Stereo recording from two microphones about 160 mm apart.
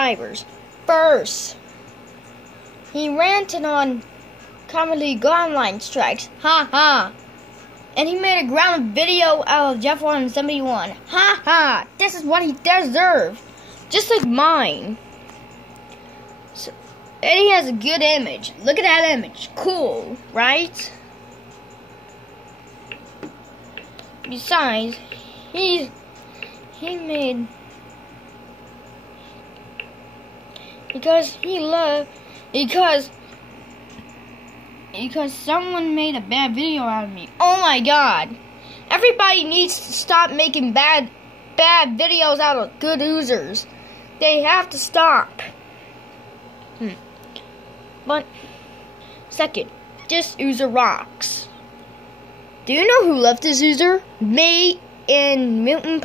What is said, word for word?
subscribers. First, he ranted on Comedy Online strikes. Ha ha. And he made a ground video out of Jeff one seventy-one. Ha ha. This is what he deserves. Just like mine. So, and he has a good image. Look at that image. Cool, right? Besides, he he made because he loved because because someone made a bad video out of me. Oh my god! Everybody needs to stop making bad bad videos out of good users. They have to stop. Hmm. But second, this user rocks. Do you know who left this user? Me and Milton.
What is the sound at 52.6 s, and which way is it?
A woman's voice, 15° left (ahead or behind).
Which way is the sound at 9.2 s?
40° right (ahead or behind).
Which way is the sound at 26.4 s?
5° left (ahead or behind).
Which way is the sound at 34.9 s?
5° left (ahead or behind).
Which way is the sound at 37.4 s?
5° left (ahead or behind).